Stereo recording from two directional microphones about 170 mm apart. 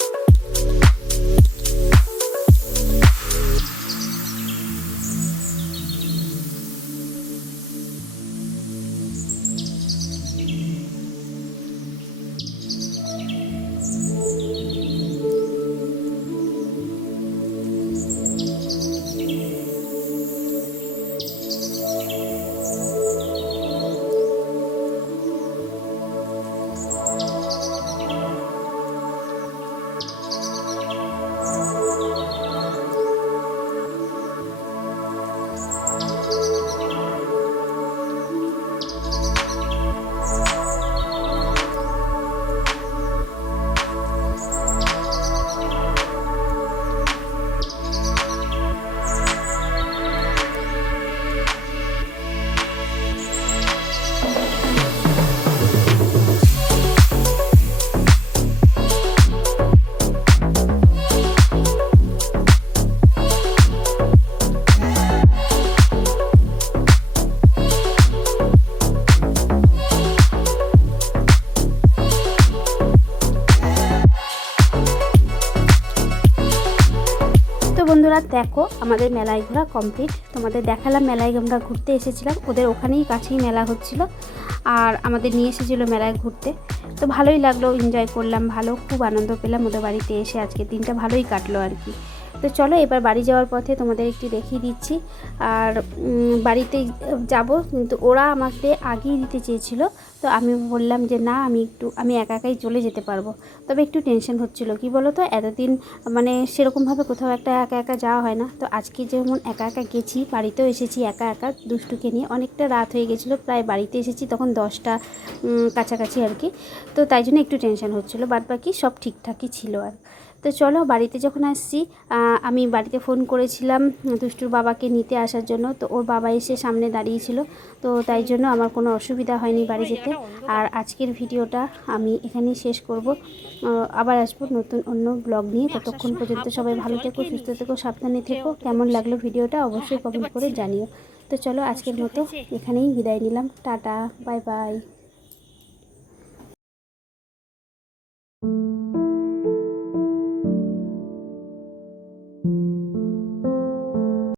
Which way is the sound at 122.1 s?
Centre (ahead or behind).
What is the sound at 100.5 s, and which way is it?
Speech, 10° right (ahead or behind).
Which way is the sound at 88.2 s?
Centre (ahead or behind).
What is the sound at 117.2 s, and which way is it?
A woman's voice, 5° right (ahead or behind).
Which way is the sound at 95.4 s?
5° right (ahead or behind).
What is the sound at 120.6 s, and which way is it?
A woman's voice, 5° right (ahead or behind).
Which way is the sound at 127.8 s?
10° right (ahead or behind).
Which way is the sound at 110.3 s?
5° right (ahead or behind).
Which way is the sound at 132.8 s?
10° right (ahead or behind).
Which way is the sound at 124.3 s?
5° right (ahead or behind).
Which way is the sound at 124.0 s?
20° right (ahead or behind).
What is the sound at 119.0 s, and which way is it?
A woman's voice, 40° right (ahead or behind).